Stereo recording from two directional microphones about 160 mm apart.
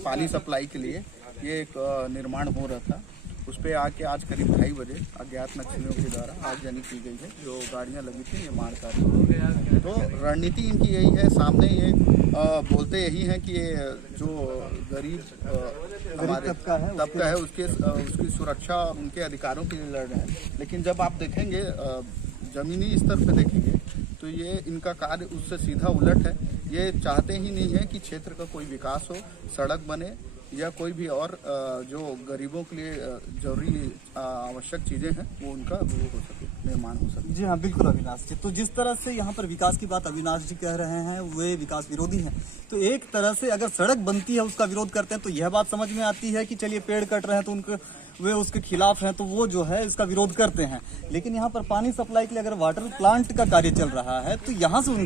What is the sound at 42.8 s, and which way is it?
Speech, 10° left (ahead or behind).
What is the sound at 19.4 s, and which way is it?
Speech, 10° left (ahead or behind).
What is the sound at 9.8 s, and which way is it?
Speech, 5° left (ahead or behind).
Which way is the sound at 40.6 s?
40° left (ahead or behind).